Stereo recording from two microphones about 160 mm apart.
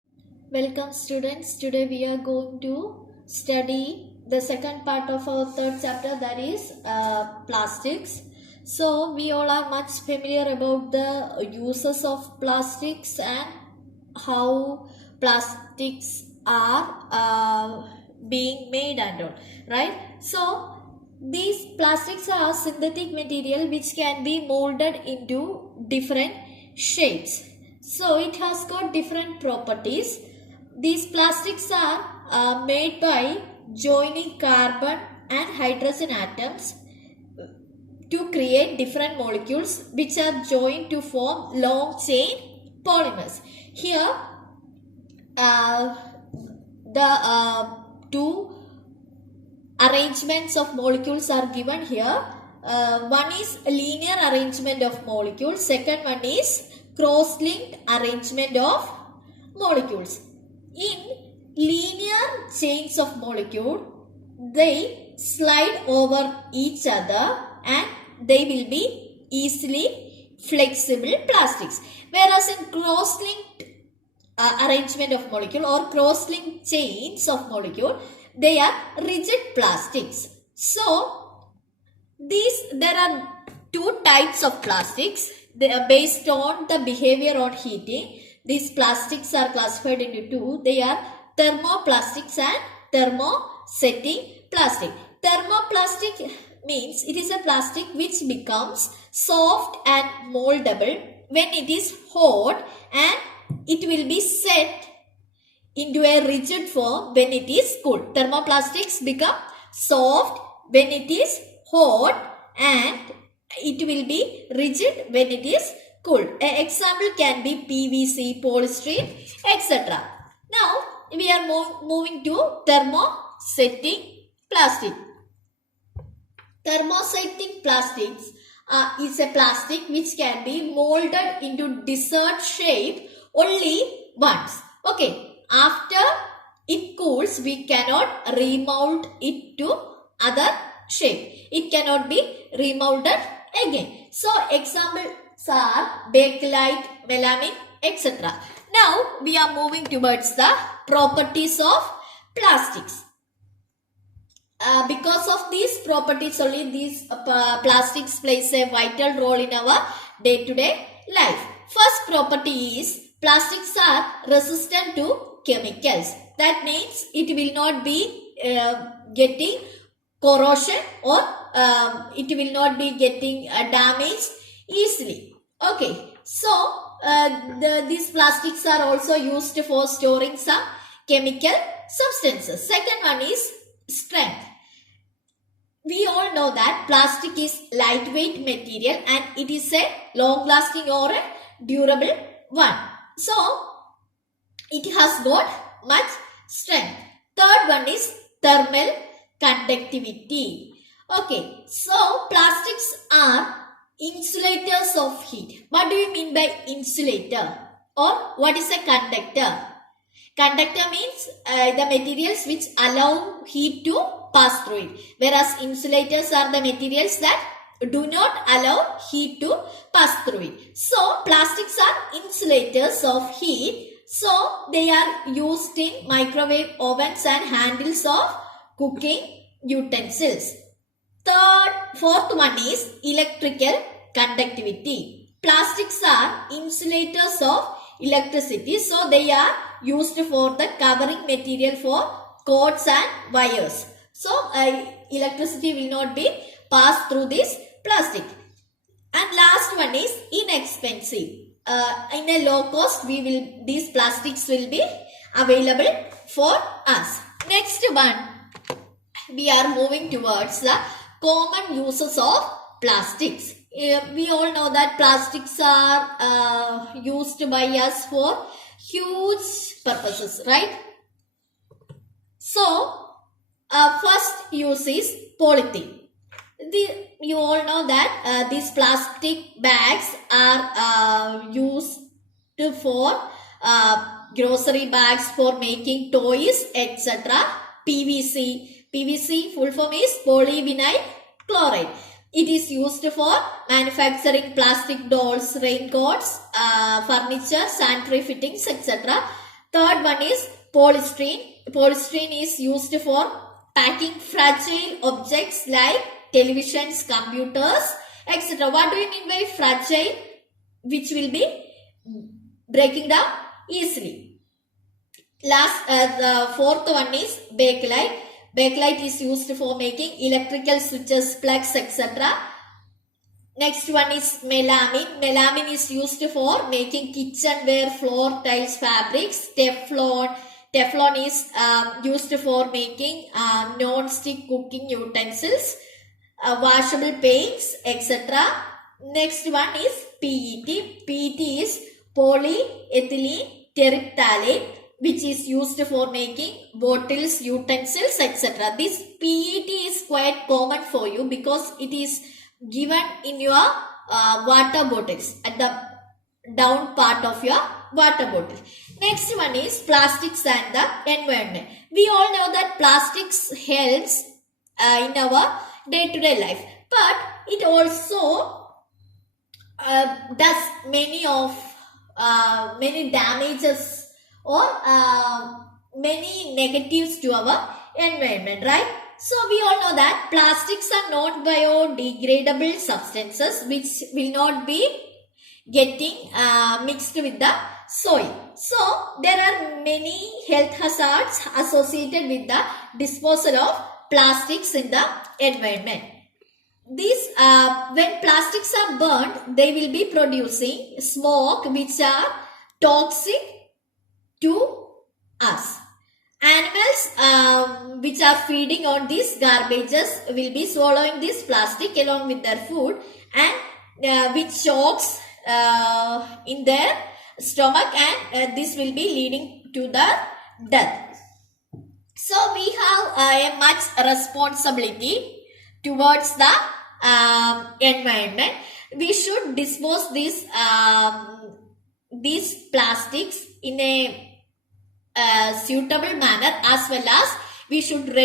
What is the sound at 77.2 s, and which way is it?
A woman's voice, 45° left (ahead or behind).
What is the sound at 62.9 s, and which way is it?
A woman's voice, 45° left (ahead or behind).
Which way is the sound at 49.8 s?
45° left (ahead or behind).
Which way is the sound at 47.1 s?
50° left (ahead or behind).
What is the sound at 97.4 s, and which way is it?
A woman's voice, 40° left (ahead or behind).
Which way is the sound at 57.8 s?
45° left (ahead or behind).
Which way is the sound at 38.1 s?
40° left (ahead or behind).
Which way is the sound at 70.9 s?
40° left (ahead or behind).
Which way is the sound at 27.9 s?
45° left (ahead or behind).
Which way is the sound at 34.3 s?
40° left (ahead or behind).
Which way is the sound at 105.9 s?
40° left (ahead or behind).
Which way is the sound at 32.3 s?
45° left (ahead or behind).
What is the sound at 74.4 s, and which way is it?
A woman's voice, 45° left (ahead or behind).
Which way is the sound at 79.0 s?
45° left (ahead or behind).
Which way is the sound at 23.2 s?
45° left (ahead or behind).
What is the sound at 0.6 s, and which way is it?
A woman's voice, 40° left (ahead or behind).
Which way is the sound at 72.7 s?
45° left (ahead or behind).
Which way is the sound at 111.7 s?
45° left (ahead or behind).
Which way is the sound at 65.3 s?
45° left (ahead or behind).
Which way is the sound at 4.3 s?
45° left (ahead or behind).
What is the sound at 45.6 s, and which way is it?
A woman's voice, 45° left (ahead or behind).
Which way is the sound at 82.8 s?
45° left (ahead or behind).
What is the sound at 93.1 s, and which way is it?
A woman's voice, 45° left (ahead or behind).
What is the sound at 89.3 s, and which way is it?
A woman's voice, 45° left (ahead or behind).